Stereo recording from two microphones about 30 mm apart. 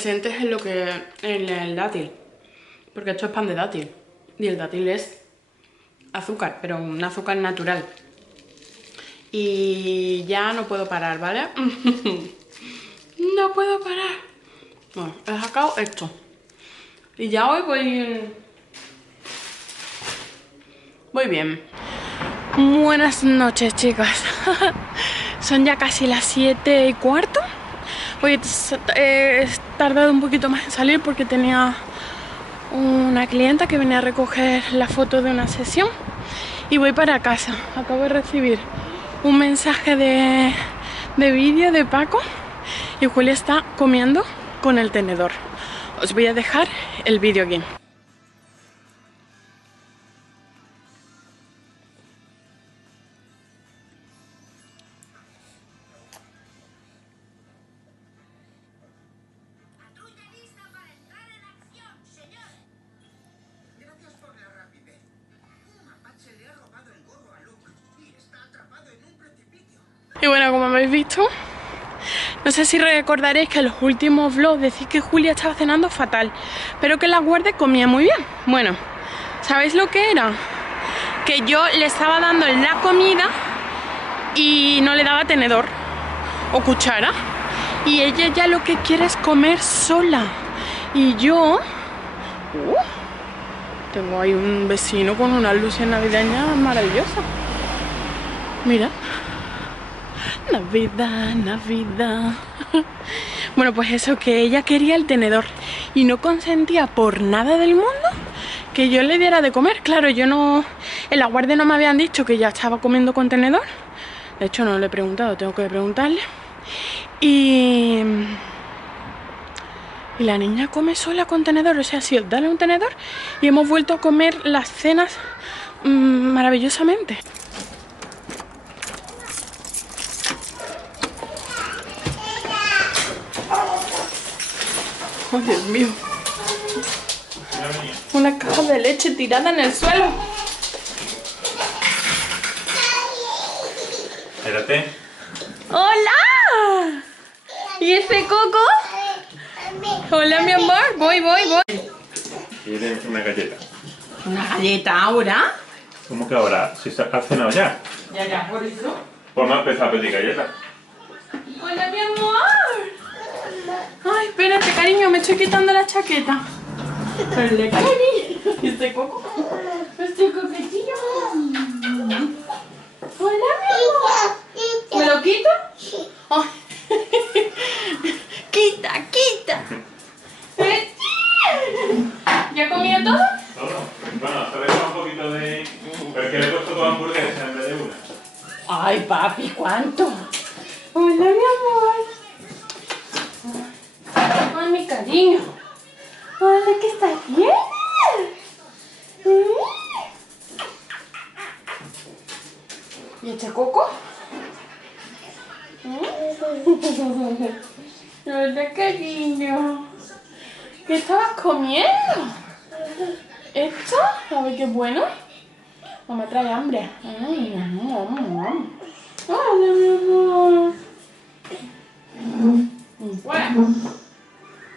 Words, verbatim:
Sientes en lo que en el dátil, porque esto es pan de dátil y el dátil es azúcar, pero un azúcar natural. Y ya no puedo parar, ¿vale? No puedo parar. Bueno, he sacado esto y ya hoy voy voy bien. Buenas noches, chicas. Son ya casi las siete y cuarto. Hoy he tardado un poquito más en salir porque tenía una clienta que venía a recoger la foto de una sesión y voy para casa. Acabo de recibir un mensaje de, de vídeo de Paco y Julia está comiendo con el tenedor. Os voy a dejar el vídeo aquí. Y bueno, como habéis visto, no sé si recordaréis que en los últimos vlogs decís que Julia estaba cenando fatal, pero que la guardia comía muy bien. Bueno, ¿sabéis lo que era? Que yo le estaba dando la comida y no le daba tenedor o cuchara. Y ella ya lo que quiere es comer sola. Y yo... Uh, tengo ahí un vecino con unas luces navideñas maravillosas. Mira. Navidad, Navidad. Bueno, pues eso, que ella quería el tenedor y no consentía por nada del mundo que yo le diera de comer. Claro, yo no... En la guardia no me habían dicho que ya estaba comiendo con tenedor. De hecho, no le he preguntado, tengo que preguntarle. Y... Y la niña come sola con tenedor. O sea, sí, dale un tenedor y hemos vuelto a comer las cenas mmm, maravillosamente. Oh, Dios mío. Una caja de leche tirada en el suelo. Espérate. ¡Hola! ¿Y ese coco? Hola, mi amor. Voy, voy, voy. ¿Quieres una galleta? ¿Una galleta ahora? ¿Cómo que ahora? Si has cenado ya. Ya, ya, por eso. Pues me ha empezado a pedir galletas. Hola, mi amor. Ay, espérate, cariño, me estoy quitando la chaqueta. Hola, cariño. Este coco. Este coquetillo. Hola, mi amor. ¿Me lo quito? Oh. Quita, quita. ¿Ya comió todo? Todo. Bueno, te dejo un poquito de... Porque le he puesto dos hamburguesas en vez de una. Ay, papi, ¿cuánto? Hola, mi amor. Ay, mi cariño. Hola, ¿qué estás bien? ¿Y este coco? Hola, cariño. ¿Qué estabas comiendo? ¿Esto? A ver qué bueno. No me trae hambre. Hola, mi amor. Bueno.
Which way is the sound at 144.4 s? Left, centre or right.
Centre.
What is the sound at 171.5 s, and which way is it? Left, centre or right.
Dog, centre.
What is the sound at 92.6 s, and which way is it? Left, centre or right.
A woman's voice, centre.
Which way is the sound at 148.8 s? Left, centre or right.
Centre.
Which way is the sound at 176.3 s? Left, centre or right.
Centre.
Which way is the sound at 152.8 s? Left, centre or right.
Centre.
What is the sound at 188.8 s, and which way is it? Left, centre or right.
Speech, centre.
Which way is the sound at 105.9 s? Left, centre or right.
Centre.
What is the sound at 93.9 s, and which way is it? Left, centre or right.
Speech, centre.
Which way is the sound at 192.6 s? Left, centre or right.
Centre.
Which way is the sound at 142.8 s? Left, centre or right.
Centre.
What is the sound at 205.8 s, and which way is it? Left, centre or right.
A woman's voice, centre.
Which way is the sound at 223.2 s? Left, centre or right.
Centre.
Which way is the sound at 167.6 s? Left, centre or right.
Centre.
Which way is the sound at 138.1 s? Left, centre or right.
Centre.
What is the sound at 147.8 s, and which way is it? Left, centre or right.
A woman's voice, centre.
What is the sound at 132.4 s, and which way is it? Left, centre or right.
Children playing, centre.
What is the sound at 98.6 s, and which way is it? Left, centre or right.
Speech, right.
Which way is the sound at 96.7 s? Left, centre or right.
Right.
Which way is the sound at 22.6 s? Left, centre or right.
Centre.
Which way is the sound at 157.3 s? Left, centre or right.
Centre.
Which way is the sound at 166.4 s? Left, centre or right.
Centre.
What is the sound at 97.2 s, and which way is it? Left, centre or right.
Vehicle, right.